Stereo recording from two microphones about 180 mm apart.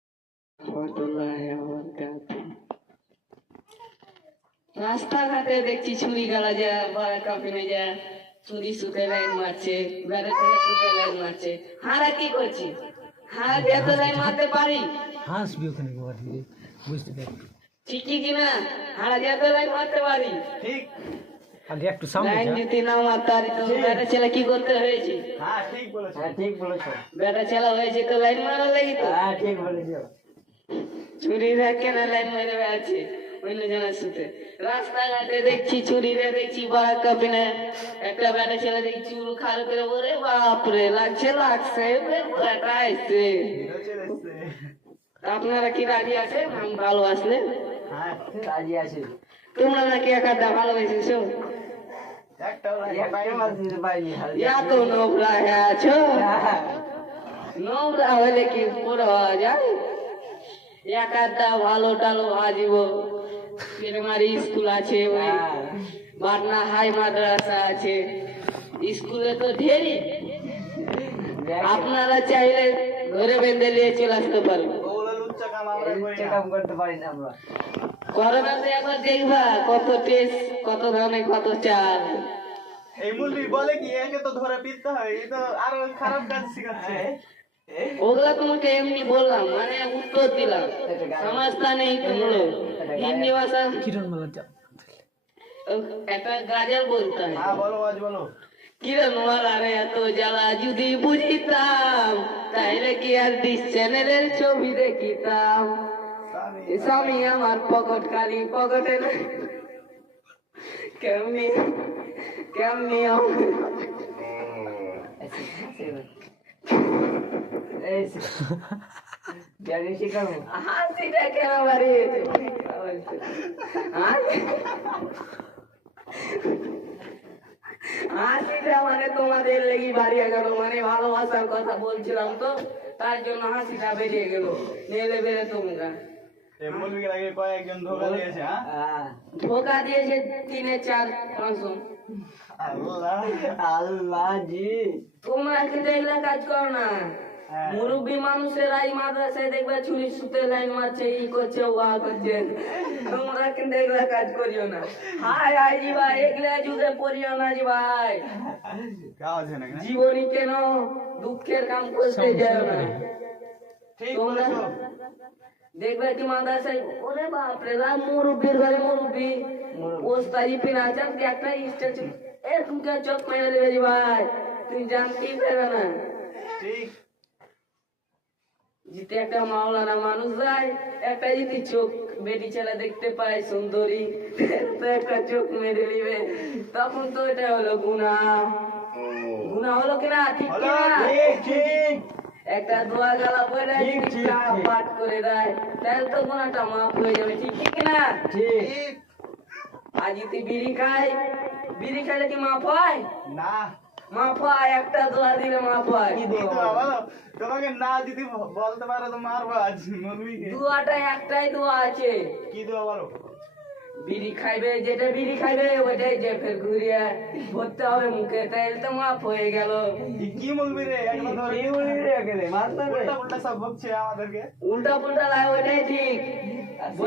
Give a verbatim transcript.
রাস্তাঘাটে দেখছি ছুরি গালা যা কাপিনে যা ছুরি সুতে লাইন মারছে, বেড়ে ছেলে সুতে লাইন মারছে। হারা কি করছি? হারা এত লাইন মারতে পারি? হাসবি ওখানে বুঝতে পারি ঠিকই কিনা? হারা এত লাইন মারতে পারি ঠিক। একটু লাইন যদি না মারতারি তো বেড়ে ছেলে কি করতে হয়েছে? হ্যাঁ ঠিক বলেছো, হ্যাঁ ঠিক বলেছো। বেড়ে ছেলে হয়েছে তো লাইন মারা লাগি তো। হ্যাঁ ঠিক বলেছো। ছুরি রাখে না লাইন মেরে আছে অন্য জনের সুতে। রাস্তাঘাটে দেখছি ছুরিরে দেখছি বাঘ কাপিনে একটা বেটা ছেলে দেখছি চুল খাল করে বলে বাপরে লাগছে লাগছে আসছে। আপনারা কি রাজি আছেন? আমি ভালো আসলে রাজি আছি। তোমরা নাকি একাদা ভালোবেসেছো? এত নোবরা হয়ে আছো, নোবরা হলে কি পুরো হওয়া যায়? একাদা ভালো টালো ভাজিব। প্রাইমারি স্কুল আছে, ওই বাটনা হাই মাদ্রাসা আছে, স্কুলে তো ঢেরি। আপনারা চাইলে ঘরে বেঁধে নিয়ে চলে আসতে পারবেন। করোনাতে একবার দেখবা কত টেস্ট, কত ধরনের কত চাল। এই মুরলি বলে কি একে তো ধরে পিটতে হয়, এই তো আরো খারাপ কাজ শিখাচ্ছে। ওগুলা তোমাকে এমনি বললাম, মানে উত্তর দিলাম, সমস্যা নেই। তোমরা হিন্দি ভাষা একটা গাজল বলতে হয়। হ্যাঁ বলো আজ বলো। কিরণ মারারে এত জ্বালা যদি বুঝিতাম তাইলে কি আর ডিশ চ্যানেলের ছবি দেখিতাম। স্বামী আমার পকেট খালি, পকেটে কেমনি কেমনি হাসিটা কেন বাড়িয়েছে? হাসিটা মানে তোমাদের লেগে বাড়িয়ে গেল, মানে ভালোবাসার কথা বলছিলাম তো তার জন্য হাসিটা বেরিয়ে গেল। নেলে বেড়ে তোমরা কয়েকজন ধোকা দিয়েছে, ধোকা দিয়েছে তিনে চার পাঁচজন। আল্লাহ জি তোমরা খেতে কাজ করো না। মুরব্বী মানুষের এই মাদ্রাসায় দেখবে ছুরি সুতে লাইন মারছে, ই করছে ওয়া করছে। তোমরা কিন্তু এগুলা কাজ করিও না। হাই হাই জি ভাই, এগুলা যুগে পড়িও না জি ভাই। জীবনী কেন দুঃখের কাম করতে যাও না। তোমরা দেখবে কি মাদ্রাসায় ওরে বাপরে মুরব্বীর ঘরে মুরব্বী পোস্টারি পিনা চান একটা স্ট্যাচু এরকম কে চোখ মেরে দেবে জি ভাই। তুই জানতেই পারবে না। ঠিক জিতে একটা মাওলানা মানুষ যায়, একটা যদি চোখ বেটি ছেলে দেখতে পায় সুন্দরী, একটা চোখ মেরে নিবে, তখন তো এটা হলো গুনাহ। গুনাহ হলো কিনা? ঠিক কিনা? একটা দোয়া গালা পড়ে পাঠ করে দেয় তাহলে তো গুনাহটা মাফ হয়ে যাবে। ঠিক কিনা? ঠিক। আজ যদি বিড়ি খাই, বিড়ি খাইলে কি মাফ হয়? না মাফ হয়, একটা দোয়া দিলে মাফ হয়। তোমাকে না যদি বলতে পারো তো মারবো আজ। দোয়াটা একটাই দোয়া আছে। কি দোয়া বলো? বিড়ি খাইবে, যেটা বিড়ি খাইবে ওইটাই যে ফের ঘুরিয়ে ভরতে হবে মুখে, তাইলে তো মাফ হয়ে গেল। কি বলবি রে? উল্টা পুল্টা সব বকছে আমাদেরকে, উল্টা পুল্টা লাগে ওইটাই ঠিক।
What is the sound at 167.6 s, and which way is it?
A woman's voice, 50° left (ahead or behind).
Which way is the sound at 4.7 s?
35° left (ahead or behind).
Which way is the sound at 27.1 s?
35° left (ahead or behind).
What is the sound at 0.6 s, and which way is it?
Speech, 35° left (ahead or behind).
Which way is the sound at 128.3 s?
45° left (ahead or behind).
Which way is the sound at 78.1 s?
35° left (ahead or behind).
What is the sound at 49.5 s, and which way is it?
A man's voice, 35° left (ahead or behind).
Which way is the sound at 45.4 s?
35° left (ahead or behind).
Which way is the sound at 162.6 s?
45° left (ahead or behind).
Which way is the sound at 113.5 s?
30° left (ahead or behind).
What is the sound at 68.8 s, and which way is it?
A man's voice, 30° left (ahead or behind).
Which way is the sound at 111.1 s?
25° left (ahead or behind).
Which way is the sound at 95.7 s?
30° left (ahead or behind).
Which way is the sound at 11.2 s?
35° left (ahead or behind).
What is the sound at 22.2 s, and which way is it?
A woman's voice, 30° left (ahead or behind).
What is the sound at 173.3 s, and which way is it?
A man's voice, 45° left (ahead or behind).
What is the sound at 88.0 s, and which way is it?
A man's voice, 30° left (ahead or behind).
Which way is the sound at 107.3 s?
35° left (ahead or behind).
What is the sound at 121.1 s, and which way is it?
A woman's voice, 20° left (ahead or behind).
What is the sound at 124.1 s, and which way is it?
Speech, 30° left (ahead or behind).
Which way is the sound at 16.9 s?
25° left (ahead or behind).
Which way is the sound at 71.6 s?
30° left (ahead or behind).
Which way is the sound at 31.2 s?
35° left (ahead or behind).